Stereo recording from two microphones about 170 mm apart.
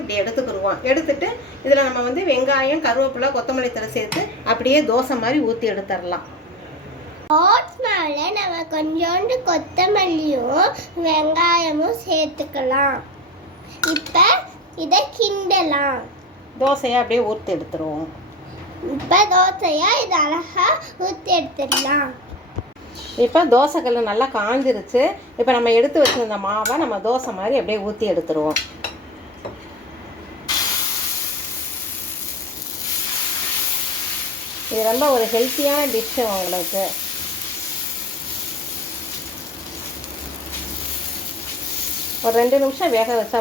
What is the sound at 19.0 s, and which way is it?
A child's voice, 50° right (ahead or behind).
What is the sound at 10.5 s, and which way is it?
A child's voice, 55° right (ahead or behind).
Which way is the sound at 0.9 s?
75° left (ahead or behind).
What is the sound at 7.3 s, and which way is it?
A child's voice, 70° right (ahead or behind).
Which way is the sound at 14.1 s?
60° right (ahead or behind).